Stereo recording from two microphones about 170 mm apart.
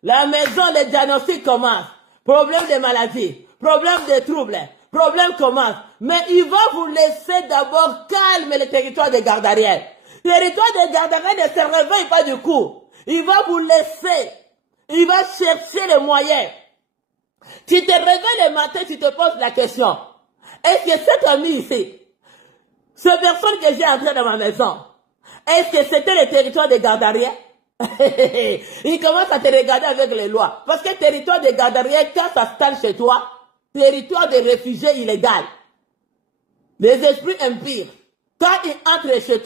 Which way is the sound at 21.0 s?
20° left (ahead or behind).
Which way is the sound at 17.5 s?
20° left (ahead or behind).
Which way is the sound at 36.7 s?
20° left (ahead or behind).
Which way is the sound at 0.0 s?
15° left (ahead or behind).